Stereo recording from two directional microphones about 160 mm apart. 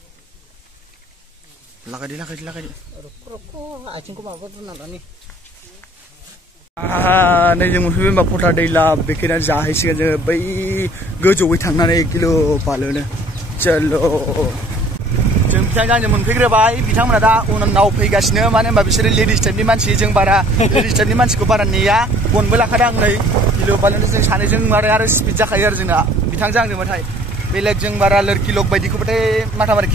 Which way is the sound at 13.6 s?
10° left (ahead or behind).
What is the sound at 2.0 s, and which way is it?
A man's voice, 5° right (ahead or behind).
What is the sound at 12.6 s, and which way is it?
A man's voice, 5° right (ahead or behind).